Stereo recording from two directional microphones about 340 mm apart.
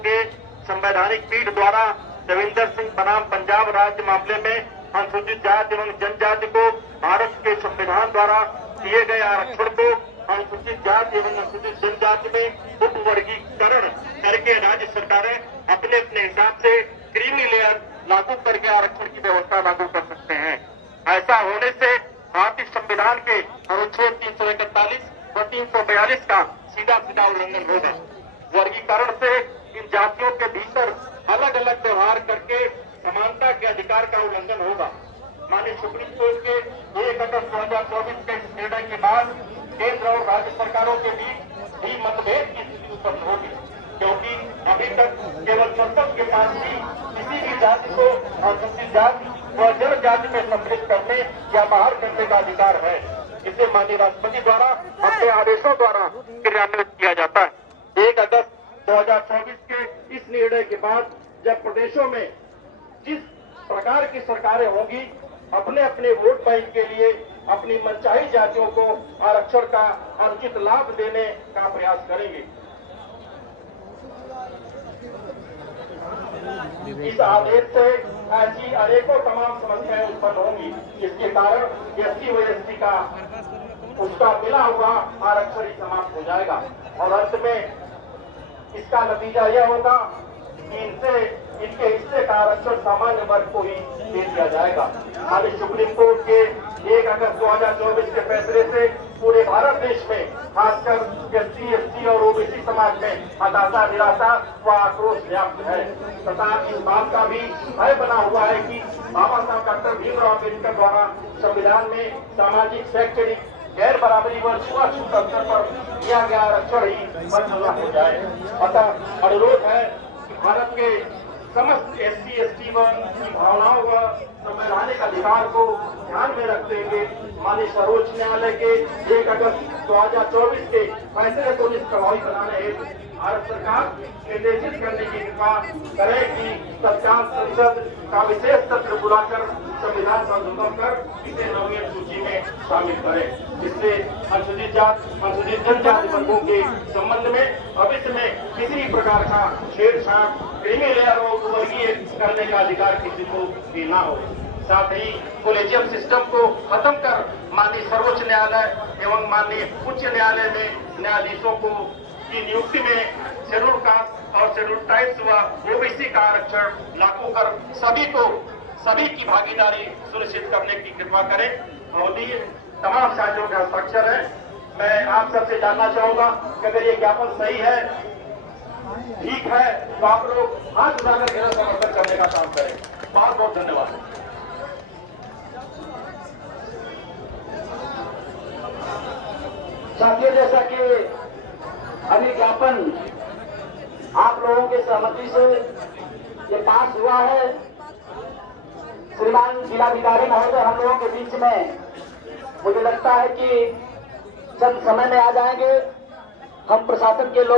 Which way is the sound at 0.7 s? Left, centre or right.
Centre.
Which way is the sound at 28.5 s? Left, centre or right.
Centre.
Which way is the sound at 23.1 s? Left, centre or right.
Centre.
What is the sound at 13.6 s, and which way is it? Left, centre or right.
A man's voice, right.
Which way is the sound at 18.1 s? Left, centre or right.
Centre.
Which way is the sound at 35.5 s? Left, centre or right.
Left.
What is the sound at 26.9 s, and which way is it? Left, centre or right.
A man's voice, right.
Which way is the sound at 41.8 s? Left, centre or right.
Centre.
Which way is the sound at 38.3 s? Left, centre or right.
Centre.